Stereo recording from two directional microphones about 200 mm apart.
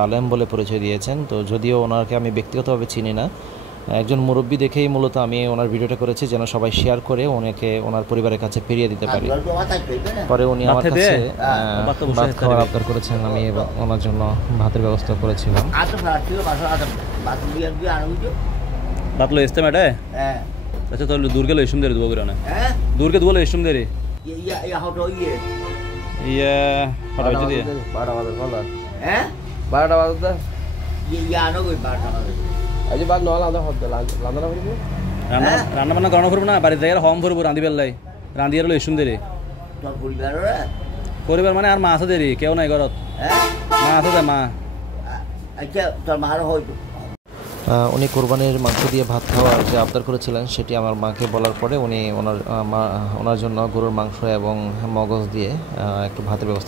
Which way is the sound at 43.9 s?
55° left (ahead or behind).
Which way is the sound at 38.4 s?
55° left (ahead or behind).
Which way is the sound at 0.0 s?
35° right (ahead or behind).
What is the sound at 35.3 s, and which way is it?
A man's voice, 55° left (ahead or behind).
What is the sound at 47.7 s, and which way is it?
Speech, 35° right (ahead or behind).